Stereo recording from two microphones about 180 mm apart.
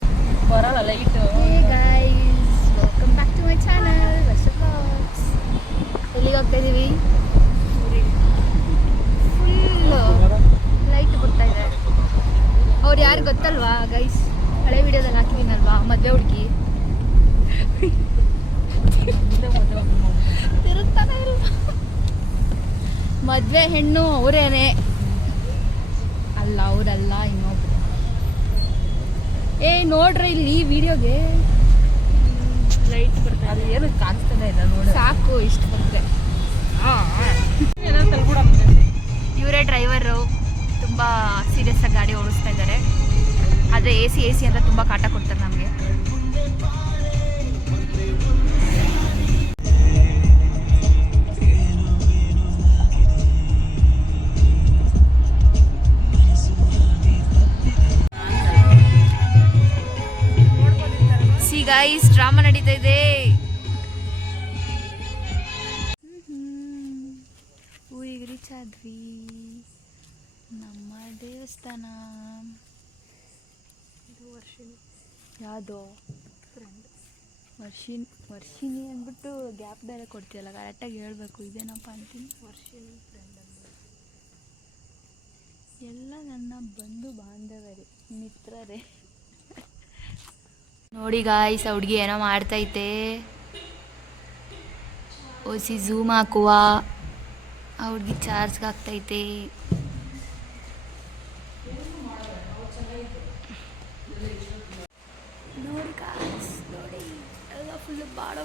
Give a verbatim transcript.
ಬರಲ್ಲ light. Hey guys, welcome back to my channel ವರ್ಷ vlogs. ಎಲ್ಲಿಗೆ ಹೋಗ್ತಾ ಇದೀವಿ? ಫುಲ್ ಲೈಟ್ ಬರ್ತಾ ಇದೆ. ಅವ್ರು ಯಾರು ಗೊತ್ತಲ್ವಾ ಗೈಸ್? ಹಳೆ ವಿಡಿಯೋದಲ್ಲಿ ಹಾಕಿದ್ದೀನಲ್ವಾ, ಮದುವೆ ಹುಡುಗಿ ತಿರುಗ್ತಾನೆ ಇಲ್ಲ. ಮದುವೆ ಹೆಣ್ಣು ಅವರೇನೆ ಅಲ್ಲ, ಅವರಲ್ಲ ಇನ್ನೊಬ್ರು. ಏ ನೋಡ್ರಿ ಇಲ್ಲಿ ವಿಡಿಯೋಗೆ ಲೈಟ್ ಬರ್ತಾ ಇದೆ. ಏನು ಕಾಣಿಸ್ತಾನೆ ಇಲ್ಲ ನೋಡಿ. ಸಾಕು ಇಷ್ಟು ಬಂದ್ರೆ. ಇವರೇ ಡ್ರೈವರು, ತುಂಬ ಸೀರಿಯಸ್ ಆಗಿ ಗಾಡಿ ಓಡಿಸ್ತಾ ಇದ್ದಾರೆ. ಆದರೆ ಎ ಸಿ ಎ ಸಿ ಅಂತ ತುಂಬ ಕಾಟ ಕೊಡ್ತಾರೆ ನಮಗೆ. ಸಿ ಗೈಸ್, ಡ್ರಾಮಾ ನಡೀತಾ ಇದೆ. ಊರಿಗೆ ರೀಚ್ ಆದ್ವಿ. ನಮ್ಮ ದೇವಸ್ಥಾನ ಇದು ವರ್ಷಿಣಿ. ಯಾವುದೋ ಫ್ರೆಂಡ್ ವರ್ಷಿಣಿ ವರ್ಷಿಣಿ ಅಂದ್ಬಿಟ್ಟು ಗ್ಯಾಪ್ ಬೇರೆ ಕೊಡ್ತೀಯಲ್ಲ, ಕರೆಕ್ಟಾಗಿ ಹೇಳ್ಬೇಕು. ಇದೇನಪ್ಪ ಅಂತೀನಿ. ವರ್ಷಿಣಿ ಫ್ರೆಂಡ್ ಅಂದ್ಬಿಟ್ಟು ಎಲ್ಲ ನನ್ನ ಬಂಧು ಬಾಂಧವರೇ, ಮಿತ್ರರೇ. ನೋಡಿ ಗಾಯ್ಸ್, ಹುಡುಗಿ ಏನೋ ಮಾಡ್ತೈತೆ. ಓಸಿ ಝೂಮ್ ಹಾಕುವ. ಆ ಹುಡುಗಿ ಚಾರ್ಜ್ಗೆ ಹಾಕ್ತೈತೆ. ನೋಡಿ ಗಾಯ್ಸ್, ನೋಡಿ ಎಲ್ಲ ಫುಲ್ ಬಾಡ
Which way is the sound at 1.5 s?
20° left (ahead or behind).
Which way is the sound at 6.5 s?
25° left (ahead or behind).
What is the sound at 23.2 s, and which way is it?
Speech, 20° left (ahead or behind).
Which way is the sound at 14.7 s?
15° left (ahead or behind).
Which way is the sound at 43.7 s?
Centre (ahead or behind).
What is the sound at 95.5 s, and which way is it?
Speech, 5° right (ahead or behind).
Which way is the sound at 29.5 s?
15° left (ahead or behind).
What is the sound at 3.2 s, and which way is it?
Vehicle, 15° left (ahead or behind).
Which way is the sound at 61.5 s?
5° left (ahead or behind).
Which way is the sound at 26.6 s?
20° left (ahead or behind).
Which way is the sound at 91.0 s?
10° right (ahead or behind).